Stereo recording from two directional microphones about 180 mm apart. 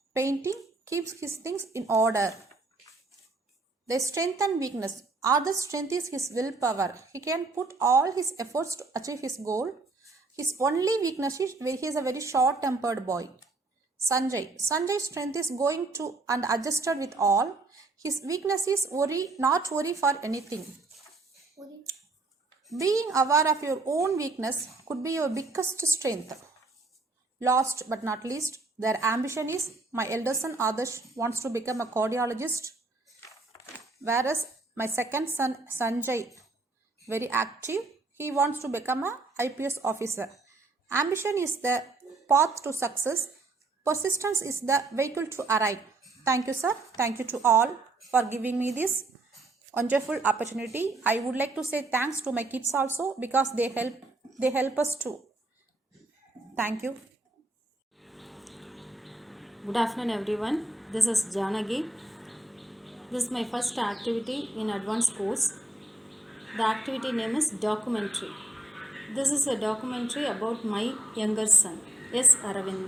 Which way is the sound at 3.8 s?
20° right (ahead or behind).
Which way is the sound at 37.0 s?
15° right (ahead or behind).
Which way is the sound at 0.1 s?
15° right (ahead or behind).